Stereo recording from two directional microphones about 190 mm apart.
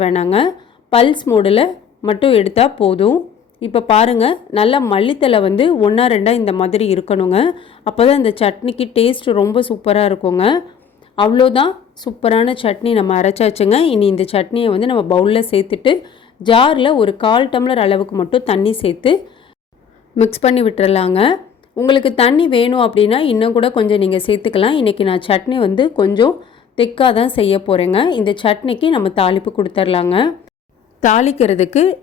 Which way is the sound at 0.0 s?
35° left (ahead or behind).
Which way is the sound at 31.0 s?
40° left (ahead or behind).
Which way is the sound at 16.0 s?
25° left (ahead or behind).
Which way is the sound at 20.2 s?
35° left (ahead or behind).